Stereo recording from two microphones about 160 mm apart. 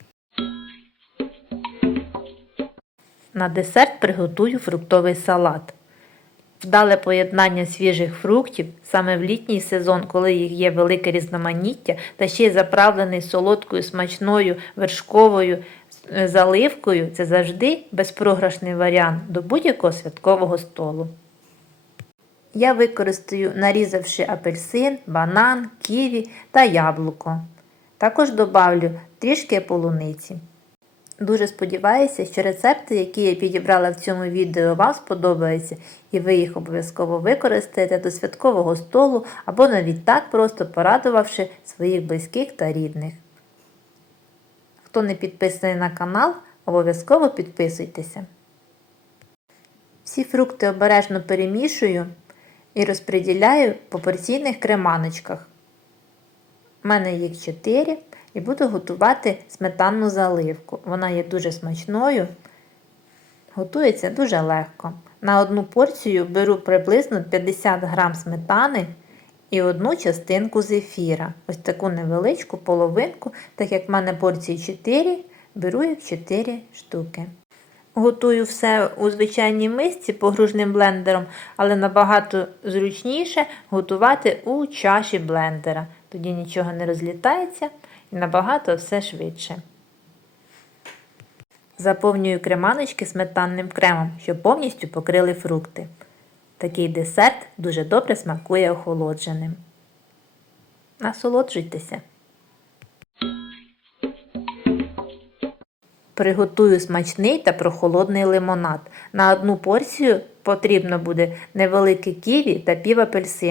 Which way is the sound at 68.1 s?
25° left (ahead or behind).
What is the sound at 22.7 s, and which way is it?
Speech, 15° left (ahead or behind).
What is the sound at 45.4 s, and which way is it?
A woman's voice, 20° left (ahead or behind).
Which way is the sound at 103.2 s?
Centre (ahead or behind).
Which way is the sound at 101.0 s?
10° left (ahead or behind).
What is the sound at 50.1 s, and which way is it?
A woman's voice, 20° left (ahead or behind).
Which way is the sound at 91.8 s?
15° left (ahead or behind).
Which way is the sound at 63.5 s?
20° left (ahead or behind).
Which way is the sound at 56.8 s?
20° left (ahead or behind).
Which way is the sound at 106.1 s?
20° left (ahead or behind).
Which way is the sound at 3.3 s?
10° left (ahead or behind).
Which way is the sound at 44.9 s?
15° left (ahead or behind).